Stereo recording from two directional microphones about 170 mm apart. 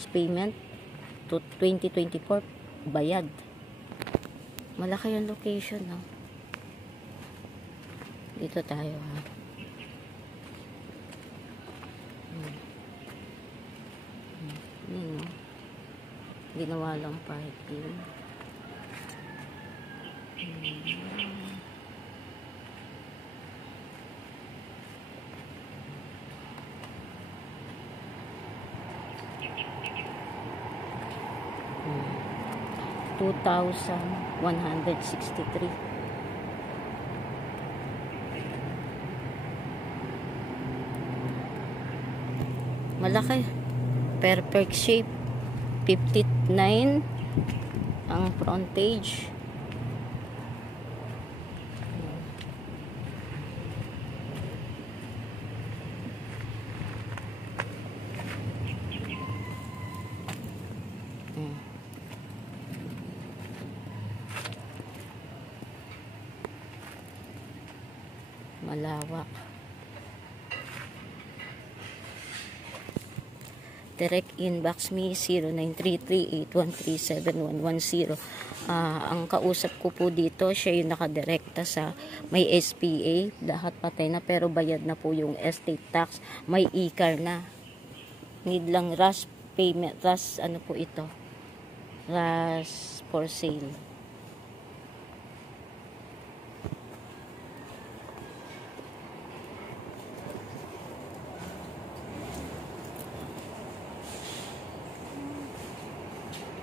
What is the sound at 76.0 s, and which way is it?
A woman's voice, 15° left (ahead or behind).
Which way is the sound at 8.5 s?
Centre (ahead or behind).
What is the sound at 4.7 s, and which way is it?
Speech, 5° left (ahead or behind).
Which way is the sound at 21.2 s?
40° left (ahead or behind).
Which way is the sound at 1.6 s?
30° left (ahead or behind).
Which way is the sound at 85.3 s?
10° left (ahead or behind).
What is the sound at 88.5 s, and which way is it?
A woman's voice, 5° right (ahead or behind).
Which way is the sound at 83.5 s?
25° left (ahead or behind).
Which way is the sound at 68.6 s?
5° left (ahead or behind).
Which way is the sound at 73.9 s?
5° right (ahead or behind).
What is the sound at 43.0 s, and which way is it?
Speech, 5° right (ahead or behind).